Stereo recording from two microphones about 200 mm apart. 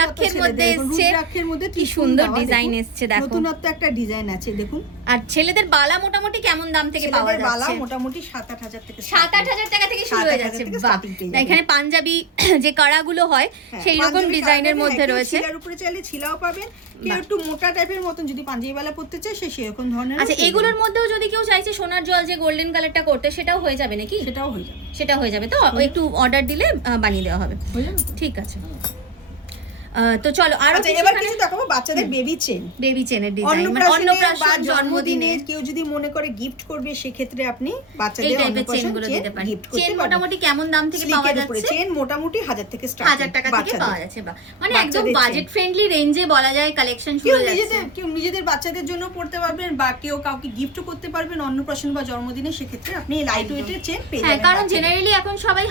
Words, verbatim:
রুদ্রাক্ষের মধ্যে এসেছে, রুদ্রাক্ষের মধ্যে কি সুন্দর ডিজাইন এসেছে দেখো, নতুনত্ব একটা ডিজাইন আছে দেখুন। আর ছেলেদের বালা মোটামুটি কেমন দাম থেকে পাওয়া যাচ্ছে? বালা মোটামুটি সাত আট হাজার থেকে সাত আট হাজার টাকা থেকে শুরু হয়ে যাচ্ছে। এখানে পাঞ্জাবি যে কাড়াগুলো হয় সেই রকম ডিজাইনের মধ্যে রয়েছে। ছিলার উপরে চাইলে ছিলাও পাবেন, কেউ একটু মোটা টাইপের মতন যদি পাঞ্জাবি বালা পরতে চায় সে সেরকম ধরনের। আচ্ছা, এগুলোর মধ্যেও যদি কেউ চাইছে সোনার জল যে গোল্ডেন কালারটা করতে সেটাও হয়ে যাবে নাকি? সেটাও হয়ে যাবে, সেটা হয়ে যাবে। তো একটু অর্ডার দিলে বানিয়ে দেওয়া হবে, ঠিক আছে। তো চলো আর এবার কিছু দেখাবো বাচ্চাদের বেবি চেন, বেবি চেনের ডিজাইন, মানে অন্নপ্রাশন জন্মদিনে কেউ যদি মনে করে গিফট করবে সেক্ষেত্রে আপনি বাচ্চাদের অন্নপ্রাশন চেন দিতে পারেন। চেন মোটামুটি কেমন দাম থেকে পাওয়া যাচ্ছে? চেন মোটামুটি হাজার থেকে স্টার্ট, হাজার টাকা থেকে পাওয়া যাচ্ছে। মানে একদম বাজেট ফ্রেন্ডলি রেঞ্জে বলা যায় কালেকশন শুরু হয়ে যাচ্ছে। কেউ নিজেদের বাচ্চাদের জন্য পড়তে পারবেন বা কেউ কাউকে গিফট করতে পারবেন অন্নপ্রাশন বা জন্মদিনে, সেক্ষেত্রে আপনি লাইট ওয়েটের চেন পেয়ে যাবেন। হ্যাঁ, কারণ জেনারেলি এখন সবাই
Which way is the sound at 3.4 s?
20° left (ahead or behind).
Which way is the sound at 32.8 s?
55° right (ahead or behind).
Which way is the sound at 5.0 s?
60° right (ahead or behind).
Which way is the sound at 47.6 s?
20° left (ahead or behind).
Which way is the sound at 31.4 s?
20° left (ahead or behind).